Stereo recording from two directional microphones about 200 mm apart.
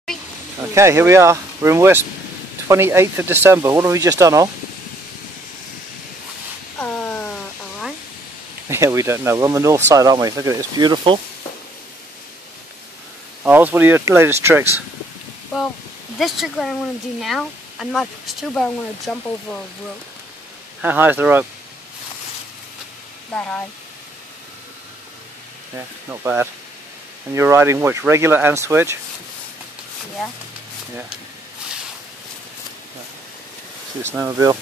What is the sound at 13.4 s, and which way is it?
Speech, 10° right (ahead or behind).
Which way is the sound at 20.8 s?
10° right (ahead or behind).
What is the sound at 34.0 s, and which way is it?
Speech, 15° right (ahead or behind).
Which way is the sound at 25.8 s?
10° right (ahead or behind).